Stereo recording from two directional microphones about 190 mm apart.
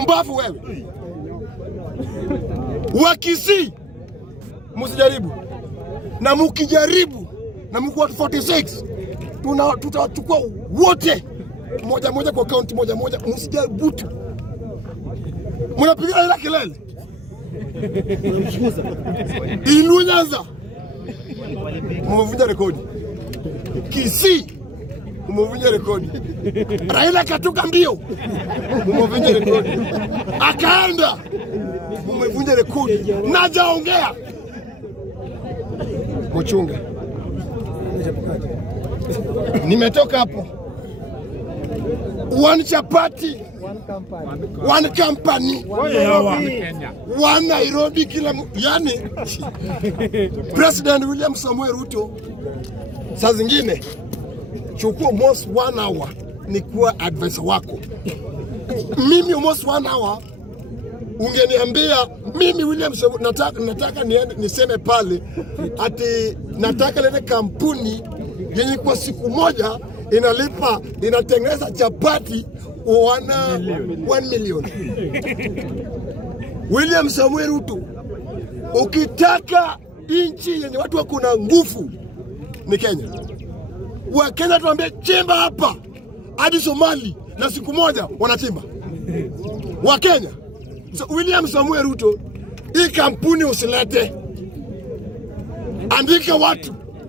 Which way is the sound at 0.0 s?
25° right (ahead or behind).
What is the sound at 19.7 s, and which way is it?
Speech, 20° right (ahead or behind).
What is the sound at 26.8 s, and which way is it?
Speech, 20° right (ahead or behind).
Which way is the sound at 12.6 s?
15° right (ahead or behind).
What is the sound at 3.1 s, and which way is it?
A man's voice, 20° right (ahead or behind).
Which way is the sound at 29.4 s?
65° right (ahead or behind).